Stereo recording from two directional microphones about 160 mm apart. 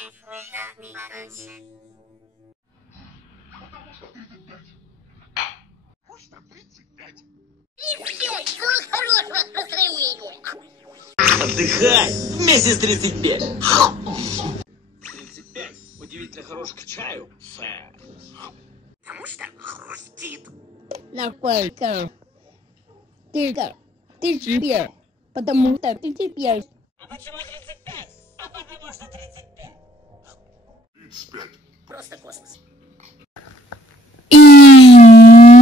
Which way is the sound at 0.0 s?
10° right (ahead or behind).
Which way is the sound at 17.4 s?
15° left (ahead or behind).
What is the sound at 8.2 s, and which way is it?
Speech, 10° right (ahead or behind).